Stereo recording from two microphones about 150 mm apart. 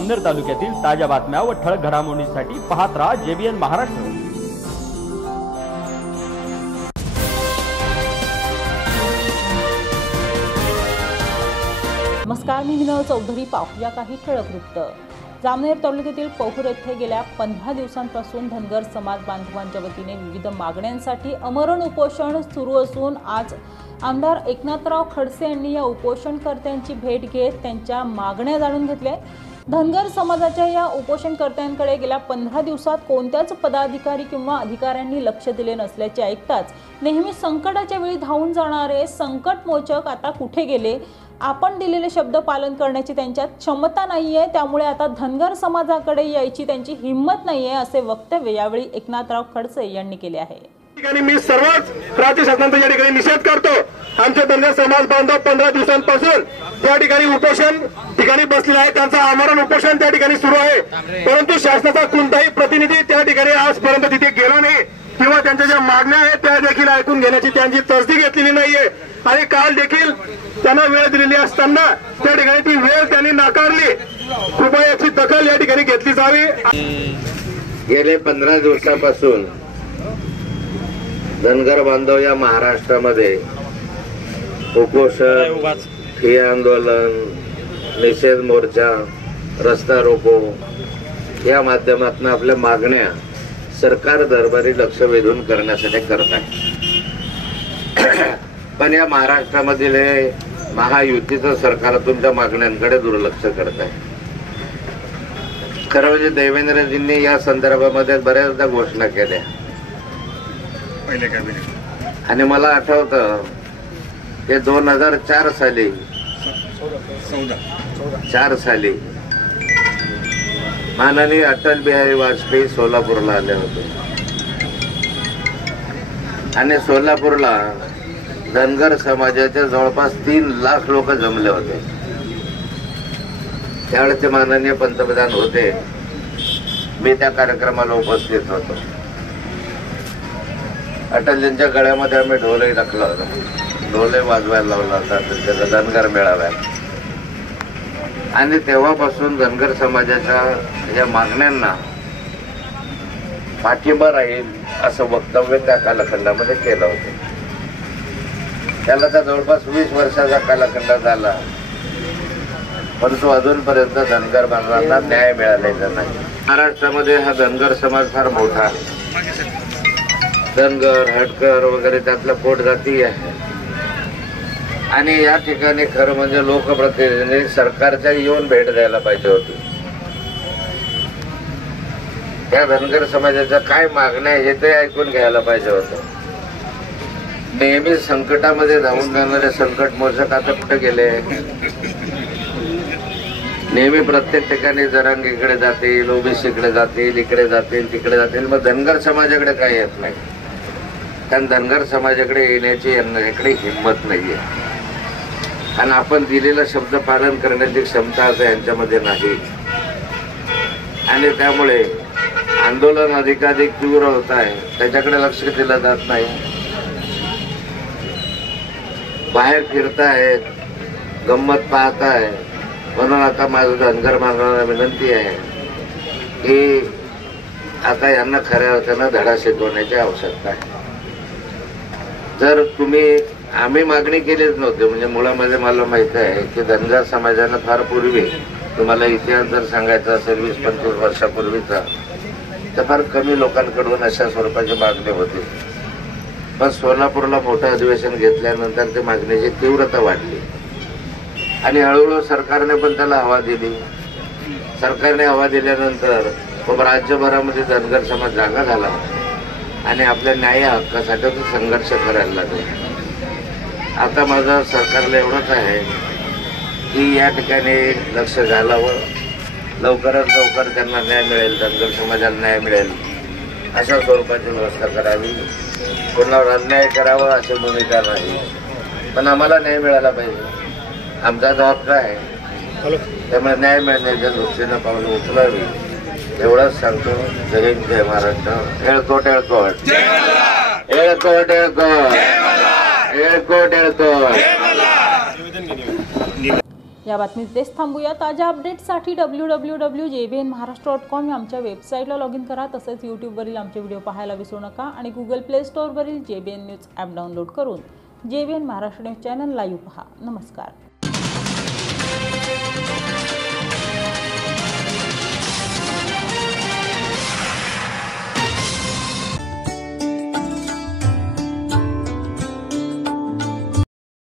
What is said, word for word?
जुन्नर तालुक्यातील ताज्या बातम्या व ठळक घडामोडींसाठी पाहत रहा जेबीएन महाराष्ट्र। नमस्कार, मी विनोद चौधरी। पाहूया काही ठळक वृत्त। जामनेर तालुक्यातील पौहर येथे गेल्या पंधरा दिवसांपासून धनगर समाज बांधवांच्या वतीने विविध मागण्यांसाठी आमरण उपोषण सुरू असून आज आमदार एकनाथराव खडसे यांनी या उपोषणकर्त्यांची भेट घेत त्यांच्या मागण्या जाणून घेतल्या। धनगर समाजाच्या या उपोषणकर्त्यांकडे गेल्या पंधरा दिवसात कोणत्याच पदाधिकारी किंवा अधिकाऱ्यांनी लक्ष दिले नसल्याचे ऐकताच नेहमी संकटाच्या वेळी धावून जाणारे संकट मोचक आता कुठे गेले? आपण दिलेले शब्द पालन करण्याची त्यांच्यात क्षमता नाहीये, त्यामुळे आता धनगर समाजाकडे यायची त्यांची हिम्मत नाहीये, असे वक्तव्य यावेळी एकनाथराव खडसे यांनी केले आहे। मी सर्वच राज्य शासनाचा या ठिकाणी निषेध करतो। आमचे धनगर समाज बांधव पंधरा दिवसांपासून त्या ठिकाणी उपोषण ठिकाणी बसले आहे, त्यांचं आमरण उपोषण त्या ठिकाणी सुरू आहे, परंतु शासनाचा कोणताही प्रतिनिधी त्या ठिकाणी आजपर्यंत तिथे गेला नाही किंवा त्यांच्या ज्या मागण्या आहेत त्या देखील ऐकून घेण्याची त्यांची तसदी घेतलेली नाहीये। आणि काल देखील त्यांना वेळ दिलेली असताना त्या ठिकाणी ती वेळ त्यांनी नाकारली। कृपया याची दखल या ठिकाणी घेतली जावी। गेले पंधरा दिवसापासून धनगर बांधव या महाराष्ट्रामध्ये उपोषण, ठिय्या आंदोलन, निषेध मोर्चा, रस्ता रोको या माध्यमातून आपल्या मागण्या सरकार दरबारी लक्ष वेधून करण्यासाठी करत आहे। पण या महाराष्ट्रामधील महायुतीचं सरकार तुमच्या मागण्यांकडे दुर्लक्ष करत आहे। खरं म्हणजे देवेंद्रजींनी या संदर्भामध्ये बऱ्याचदा घोषणा केल्या आणि मला आठवतं ते दोन हजार चार साली चार साली माननीय अटल बिहारी वाजपेयी सोलापूरला आले होते आणि सोलापूरला धनगर समाजाचे जवळपास तीन लाख लोक जमले होते। त्यावेळेचे माननीय पंतप्रधान होते, मी त्या कार्यक्रमाला उपस्थित होतो। अटलजींच्या गळ्यामध्ये आम्ही ढोलही टाकला होता, ढोले वाजवायला लावला होता त्याचा धनगर मेळाव्यात। आणि तेव्हापासून धनगर समाजाच्या या मागण्यांना पाठिंबा राहील असं वक्तव्य त्या कालखंडामध्ये केलं होतं। त्याला तर जवळपास वीस वर्षाचा कालखंड झाला, परंतु अजूनपर्यंत धनगर बांधवांना न्याय मिळालेला नाही। महाराष्ट्रामध्ये हा धनगर समाज फार मोठा आहे। धनगर, हटकर वगैरे त्यातल्या पोट जाती आहे आणि या ठिकाणी खरं म्हणजे लोकप्रतिनिधी सरकारच्या येऊन भेट द्यायला पाहिजे होती। या धनगर समाजाच्या काय मागण्या हे ते ऐकून घ्यायला पाहिजे होतं. नेहमी संकटामध्ये धावून जाणारे संकट मोर्चक आता कुठे गेले? नेहमी प्रत्येक ठिकाणी जरांग इकडे जातील, ओबीसीकडे जातील, इकडे जातील, तिकडे जातील, मग धनगर समाजाकडे काही येत नाही. कारण धनगर समाजाकडे येण्याची यांच्याकडे हिंमत नाहीये आणि आपण दिलेलं शब्द पालन करण्याची क्षमता आता यांच्यामध्ये नाही. आणि त्यामुळे आंदोलन अधिकाधिक तीव्र होत आहे, त्याच्याकडे लक्ष दिलं जात नाही. बाहेर फिरतायत, गंमत पाहताय. म्हणून आता माझं धनगर बांधवांना विनंती आहे की आता यांना खऱ्या अर्थानं धडा शिकवण्याची आवश्यकता आहे. जर तुम्ही आम्ही मागणी केलीच नव्हती, म्हणजे मुळामध्ये मला माहित आहे की धनगर समाजानं फार पूर्वी, तुम्हाला इतिहास जर सांगायचा असेल वीस पंचवीस वर्षापूर्वीचा, तर फार कमी लोकांकडून अशा स्वरूपाची मागणी होती. पण सोलापूरला मोठं अधिवेशन घेतल्यानंतर ते मागणीची तीव्रता वाढली आणि हळूहळू सरकारने पण त्याला हवा दिली. सरकारने हवा दिल्यानंतर मग राज्यभरामध्ये धनगर समाज जागा झाला आणि आपल्या न्याय हक्कासाठी तो संघर्ष करायला लागला. आता माझं सरकारला एवढंच आहे की या ठिकाणी लक्ष घालावं, लवकरात लवकर त्यांना न्याय मिळेल, धनगर समाजाला न्याय मिळेल अशा स्वरूपाची व्यवस्था करावी. कोणावर अन्याय करावा अशी भूमिका नाही, पण आम्हाला न्याय मिळाला पाहिजे, आमचा जबाबदार आहे. त्यामुळे न्याय मिळण्याच्या दृष्टीनं पावलं उचलावी एवढंच सांगतो. जय हिंद, जय महाराष्ट्र. एळकोट एळकोट एळकोट एळकोट एळकोट एळकोट. या बातमीत तेच थांबूया. ताज्या अपडेट्ससाठी डब्ल्यू डब्ल्यू डब्ल्यू जे बी एन महाराष्ट्र डॉट कॉम या आमच्या वेबसाईटला लॉग इन करा. तसेच यूट्यूबवरील आमचे व्हिडिओ पाहायला विसरू नका आणि गुगल प्ले स्टोअरवरील जे बी एन न्यूज ॲप डाउनलोड करून जे बी N Maharashtra news channel live पहा. नमस्कार.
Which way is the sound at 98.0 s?
10° right (ahead or behind).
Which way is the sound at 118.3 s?
35° right (ahead or behind).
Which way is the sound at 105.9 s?
30° right (ahead or behind).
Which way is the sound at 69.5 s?
45° right (ahead or behind).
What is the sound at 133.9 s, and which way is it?
A man's voice, 30° right (ahead or behind).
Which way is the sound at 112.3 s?
30° right (ahead or behind).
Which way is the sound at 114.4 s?
30° right (ahead or behind).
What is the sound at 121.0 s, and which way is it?
Speech, 35° right (ahead or behind).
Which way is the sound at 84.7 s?
35° right (ahead or behind).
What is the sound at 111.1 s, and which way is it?
Speech, 90° right.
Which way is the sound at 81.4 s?
50° right (ahead or behind).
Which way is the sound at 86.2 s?
45° right (ahead or behind).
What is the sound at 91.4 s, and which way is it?
Speech, 40° right (ahead or behind).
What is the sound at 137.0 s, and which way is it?
A man's voice, 25° right (ahead or behind).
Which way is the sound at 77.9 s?
45° right (ahead or behind).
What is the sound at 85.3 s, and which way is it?
Speech, 55° right (ahead or behind).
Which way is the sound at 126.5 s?
30° right (ahead or behind).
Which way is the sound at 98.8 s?
35° right (ahead or behind).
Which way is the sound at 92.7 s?
40° right (ahead or behind).